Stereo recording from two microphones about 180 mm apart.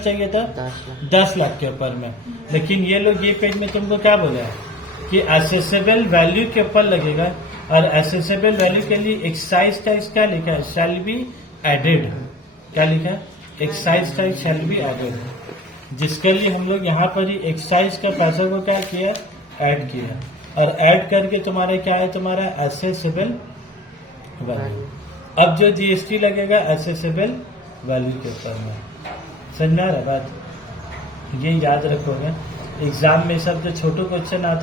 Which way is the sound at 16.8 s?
40° left (ahead or behind).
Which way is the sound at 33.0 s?
50° left (ahead or behind).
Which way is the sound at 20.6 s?
40° left (ahead or behind).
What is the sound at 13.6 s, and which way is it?
A man's voice, 50° left (ahead or behind).